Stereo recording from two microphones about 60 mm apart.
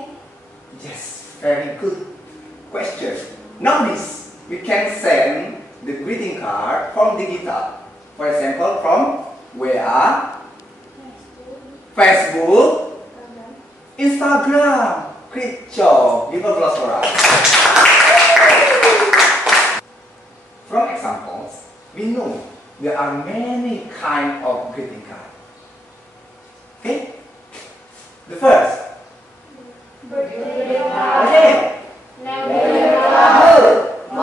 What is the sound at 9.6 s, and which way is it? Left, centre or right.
A man's voice, centre.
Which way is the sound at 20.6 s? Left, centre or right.
Centre.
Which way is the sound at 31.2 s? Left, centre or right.
Centre.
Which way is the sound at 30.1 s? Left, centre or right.
Centre.